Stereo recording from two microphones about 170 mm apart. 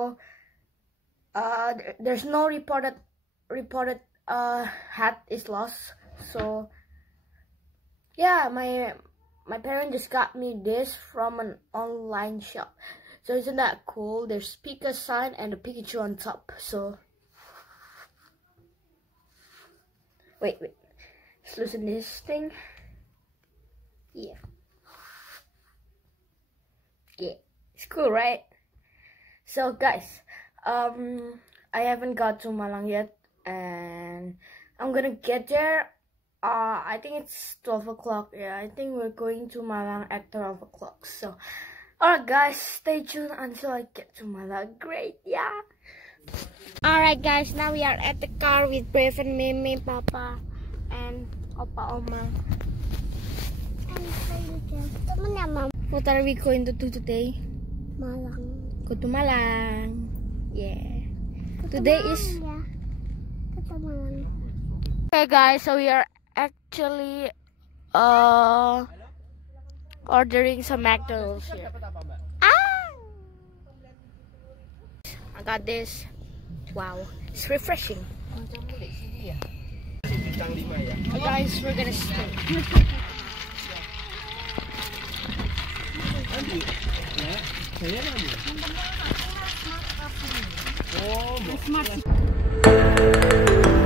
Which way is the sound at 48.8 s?
50° right (ahead or behind).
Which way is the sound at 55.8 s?
60° right (ahead or behind).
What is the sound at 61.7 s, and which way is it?
A woman's voice, 60° right (ahead or behind).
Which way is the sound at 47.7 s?
25° right (ahead or behind).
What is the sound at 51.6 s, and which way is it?
Speech, 15° left (ahead or behind).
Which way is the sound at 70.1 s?
55° left (ahead or behind).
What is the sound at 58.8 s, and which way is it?
A woman's voice, 55° right (ahead or behind).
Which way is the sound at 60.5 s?
60° right (ahead or behind).